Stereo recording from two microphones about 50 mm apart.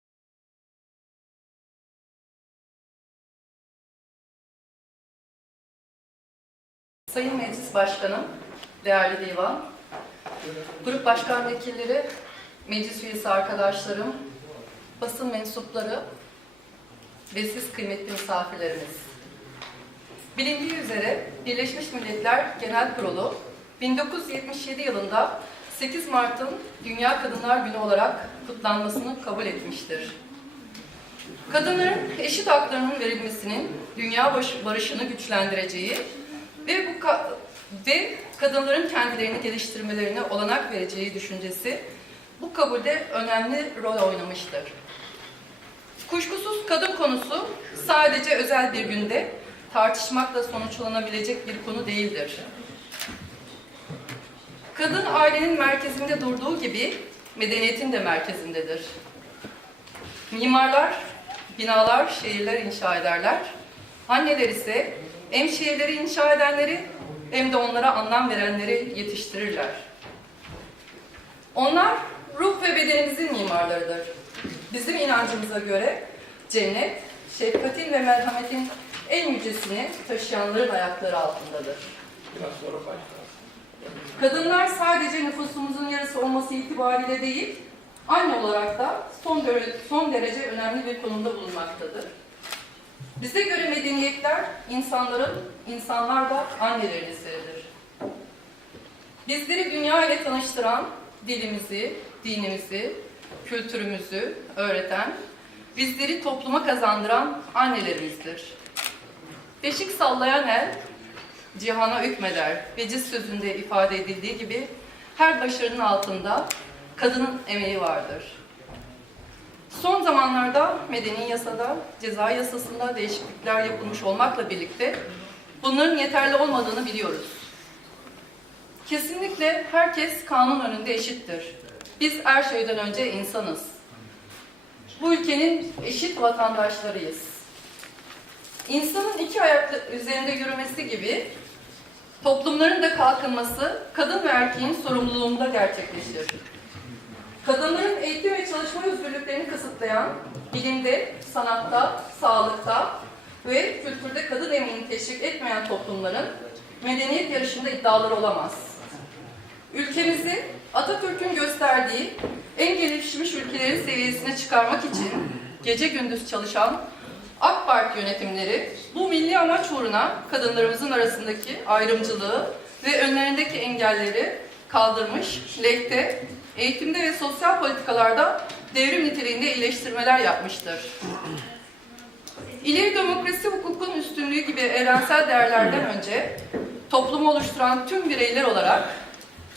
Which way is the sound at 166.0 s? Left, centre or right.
Centre.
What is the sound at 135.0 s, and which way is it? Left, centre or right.
A woman's voice, centre.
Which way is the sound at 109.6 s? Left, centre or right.
Centre.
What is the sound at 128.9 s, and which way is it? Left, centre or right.
A woman's voice, centre.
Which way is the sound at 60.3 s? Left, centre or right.
Centre.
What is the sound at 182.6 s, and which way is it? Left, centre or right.
A woman's voice, centre.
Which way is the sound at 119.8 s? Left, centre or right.
Centre.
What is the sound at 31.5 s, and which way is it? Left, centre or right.
A woman's voice, centre.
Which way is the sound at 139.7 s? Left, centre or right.
Centre.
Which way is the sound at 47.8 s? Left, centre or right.
Centre.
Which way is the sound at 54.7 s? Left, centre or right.
Centre.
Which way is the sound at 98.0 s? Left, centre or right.
Centre.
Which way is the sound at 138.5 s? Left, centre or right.
Left.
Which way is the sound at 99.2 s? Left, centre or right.
Left.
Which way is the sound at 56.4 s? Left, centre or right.
Centre.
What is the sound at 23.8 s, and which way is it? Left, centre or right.
A woman's voice, centre.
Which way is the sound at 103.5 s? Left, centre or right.
Centre.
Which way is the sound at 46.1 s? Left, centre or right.
Centre.